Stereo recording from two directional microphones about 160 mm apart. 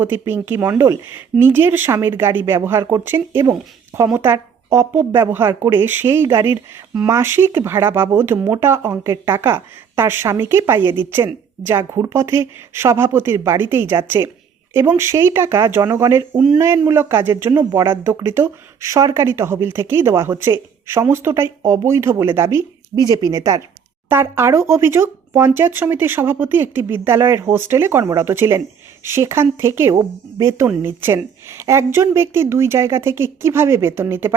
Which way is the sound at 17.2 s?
15° right (ahead or behind).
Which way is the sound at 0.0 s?
15° right (ahead or behind).